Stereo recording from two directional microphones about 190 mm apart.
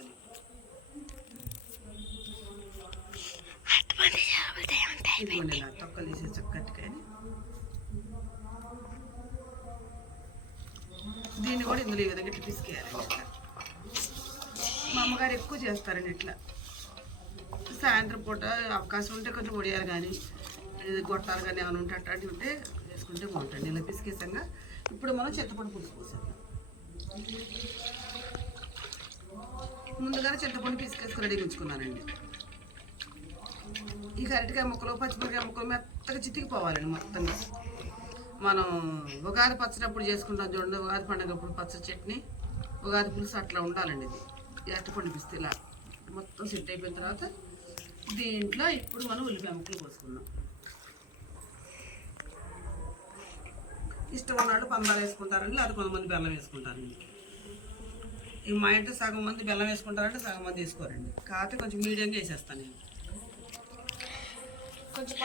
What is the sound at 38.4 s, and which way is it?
A man's voice, 15° right (ahead or behind).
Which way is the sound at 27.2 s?
15° right (ahead or behind).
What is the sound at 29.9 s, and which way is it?
A man's voice, 15° right (ahead or behind).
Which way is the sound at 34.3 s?
15° right (ahead or behind).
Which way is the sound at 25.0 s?
15° right (ahead or behind).